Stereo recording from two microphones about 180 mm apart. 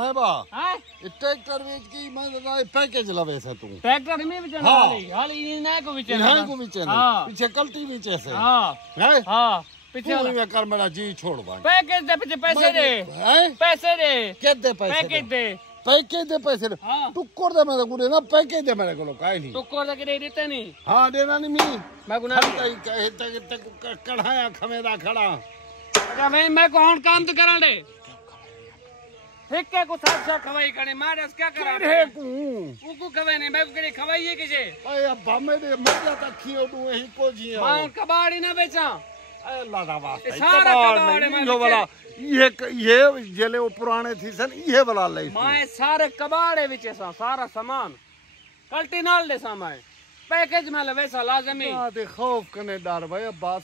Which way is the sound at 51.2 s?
50° left (ahead or behind).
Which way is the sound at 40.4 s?
65° left (ahead or behind).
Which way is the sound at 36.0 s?
55° right (ahead or behind).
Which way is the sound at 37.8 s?
60° left (ahead or behind).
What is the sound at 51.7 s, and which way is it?
Speech, 10° right (ahead or behind).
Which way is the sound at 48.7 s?
35° left (ahead or behind).